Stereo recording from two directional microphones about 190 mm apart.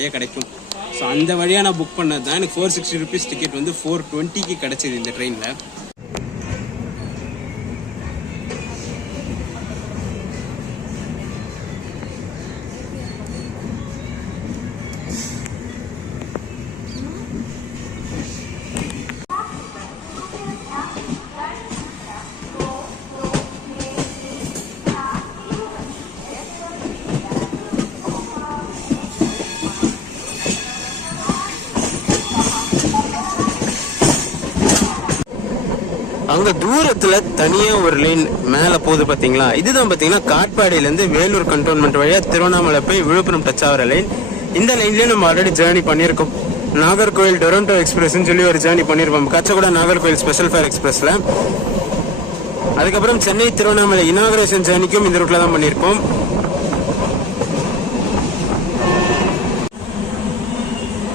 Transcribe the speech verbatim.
கிடைக்கும். ஸோ அந்த வழியாக நான் புக் பண்ணது தான் எனக்கு ஃபோர் சிக்ஸ்டி ருபீஸ் டிக்கெட் வந்து ஃபோர் டுவெண்ட்டிக்கு கிடச்சிது இந்த ட்ரெயினில். அங்க தூரத்துல தனியா ஒரு லைன் மேல போகுது பாத்தீங்களா, இதுதான் பாத்தீங்கன்னா காட்பாடியில இருந்து வேலூர் கண்டோன்மெண்ட் வழியா திருவண்ணாமலை போய் விழுப்புரம் டச் ஆகிற லைன். இந்த லைன்லயே நம்ம ஆல்ரெடி ஜேர்னி பண்ணிருக்கோம். நாகர்கோவில் டொரண்டோ எக்ஸ்பிரஸ் சொல்லி ஒரு ஜேர்னி பண்ணிருப்போம், காச்சகுடா நாகர்கோவில் ஸ்பெஷல் ஃபேர் எக்ஸ்பிரஸ்ல. அதுக்கப்புறம் சென்னை திருவண்ணாமலை இனாகரேஷன் ஜேர்னிக்கும் இந்த ரூட்ல தான் பண்ணிருப்போம்.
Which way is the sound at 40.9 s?
25° left (ahead or behind).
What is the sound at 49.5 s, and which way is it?
A man's voice, 25° left (ahead or behind).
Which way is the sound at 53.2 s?
25° left (ahead or behind).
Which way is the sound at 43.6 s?
25° left (ahead or behind).